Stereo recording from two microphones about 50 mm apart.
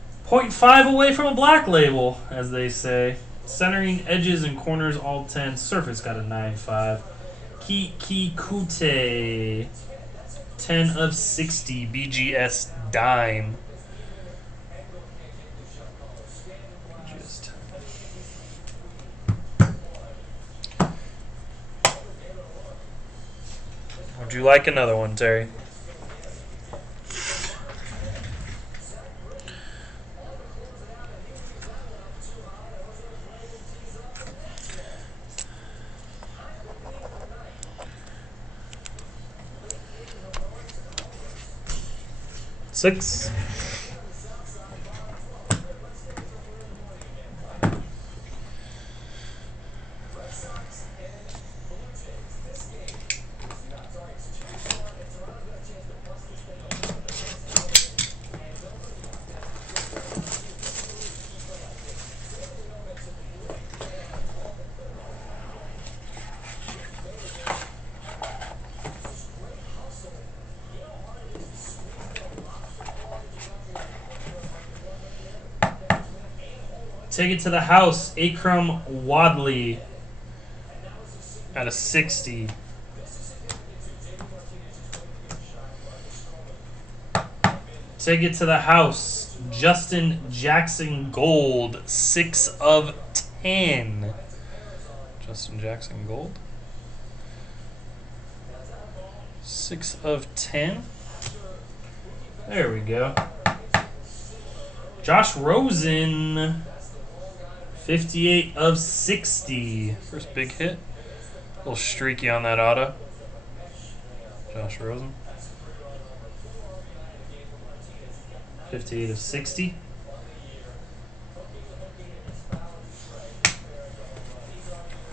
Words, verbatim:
point five away from a black label, as they say. Centering, edges, and corners, all ten. Surface got a nine five. Kiki Kute, ten of sixty, B G S dime. Just would you like another one, Terry? Six. Take it to the house, Akram Wadley at a sixty. Take it to the house, Justin Jackson Gold, six of ten. Justin Jackson Gold, six of ten. There we go. Josh Rosen, fifty-eight of sixty. First big hit. A little streaky on that auto. Josh Rosen. fifty-eight of sixty.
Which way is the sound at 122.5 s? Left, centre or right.
Left.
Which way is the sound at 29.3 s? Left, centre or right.
Centre.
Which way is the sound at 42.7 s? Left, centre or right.
Centre.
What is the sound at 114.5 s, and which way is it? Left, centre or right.
Speech, centre.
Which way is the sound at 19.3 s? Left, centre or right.
Left.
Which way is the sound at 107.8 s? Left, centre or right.
Left.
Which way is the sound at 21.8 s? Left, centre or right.
Left.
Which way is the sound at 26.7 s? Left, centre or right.
Centre.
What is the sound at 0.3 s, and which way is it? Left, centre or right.
A man's voice, centre.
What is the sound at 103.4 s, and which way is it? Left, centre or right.
Chopping, left.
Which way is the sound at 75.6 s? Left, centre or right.
Left.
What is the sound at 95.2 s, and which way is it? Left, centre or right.
Speech, centre.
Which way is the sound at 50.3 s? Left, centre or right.
Centre.